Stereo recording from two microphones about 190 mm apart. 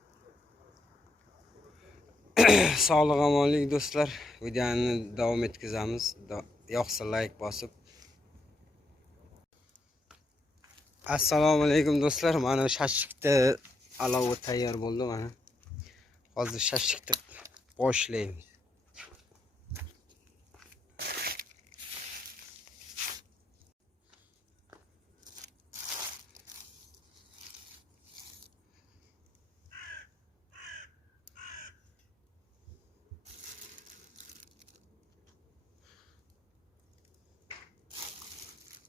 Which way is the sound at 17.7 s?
5° right (ahead or behind).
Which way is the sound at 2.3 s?
Centre (ahead or behind).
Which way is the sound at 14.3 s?
20° left (ahead or behind).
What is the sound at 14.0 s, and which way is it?
Speech, 5° left (ahead or behind).